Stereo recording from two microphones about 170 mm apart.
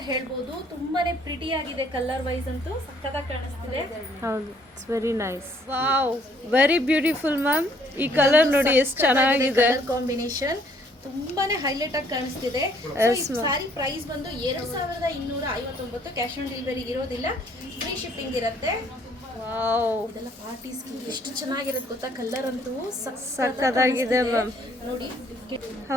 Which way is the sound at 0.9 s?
30° right (ahead or behind).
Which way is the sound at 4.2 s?
15° right (ahead or behind).